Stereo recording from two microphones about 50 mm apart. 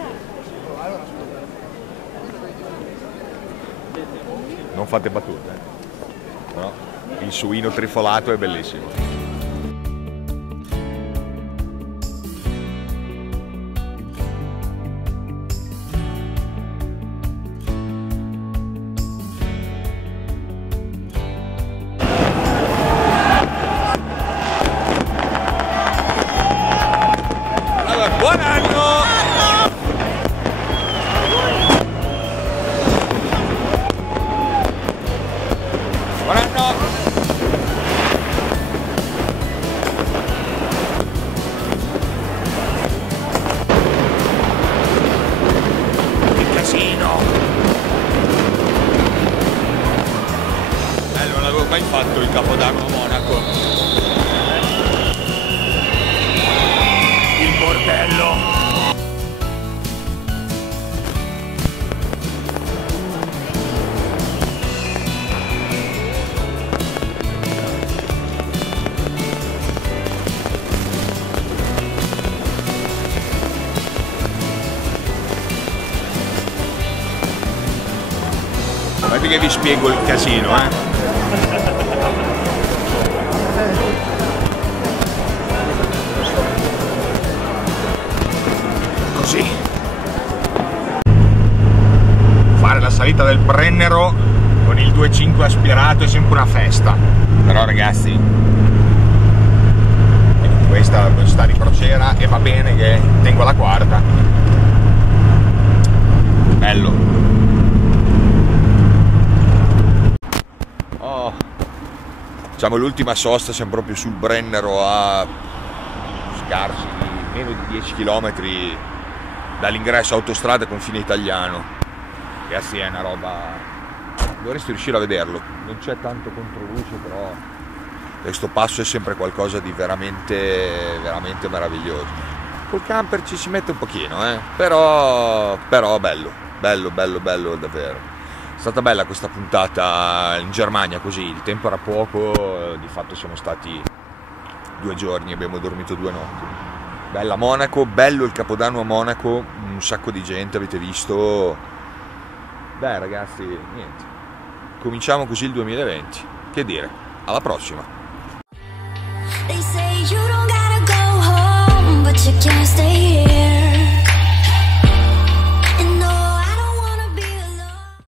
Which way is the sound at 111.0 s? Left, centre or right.
Centre.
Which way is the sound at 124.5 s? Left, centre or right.
Centre.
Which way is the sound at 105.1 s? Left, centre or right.
Centre.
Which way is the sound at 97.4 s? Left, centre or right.
Left.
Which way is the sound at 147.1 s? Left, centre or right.
Right.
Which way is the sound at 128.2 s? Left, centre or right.
Centre.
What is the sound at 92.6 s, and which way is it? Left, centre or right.
Vehicle, centre.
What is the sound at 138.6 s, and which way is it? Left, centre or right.
Speech, right.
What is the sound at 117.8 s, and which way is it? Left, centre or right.
Speech, right.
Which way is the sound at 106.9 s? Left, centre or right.
Right.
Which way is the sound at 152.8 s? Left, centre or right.
Right.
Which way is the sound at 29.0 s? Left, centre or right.
Right.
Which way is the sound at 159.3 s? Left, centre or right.
Centre.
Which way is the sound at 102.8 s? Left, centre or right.
Centre.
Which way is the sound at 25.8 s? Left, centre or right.
Right.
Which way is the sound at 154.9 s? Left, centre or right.
Centre.